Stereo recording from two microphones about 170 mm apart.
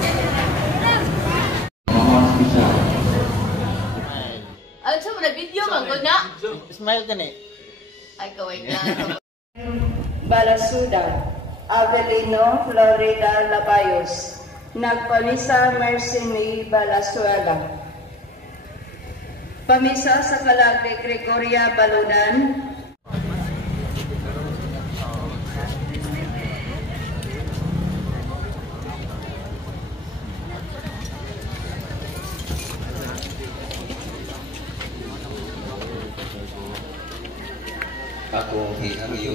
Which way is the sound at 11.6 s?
20° right (ahead or behind).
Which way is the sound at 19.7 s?
65° left (ahead or behind).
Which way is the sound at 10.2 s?
40° right (ahead or behind).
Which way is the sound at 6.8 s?
15° left (ahead or behind).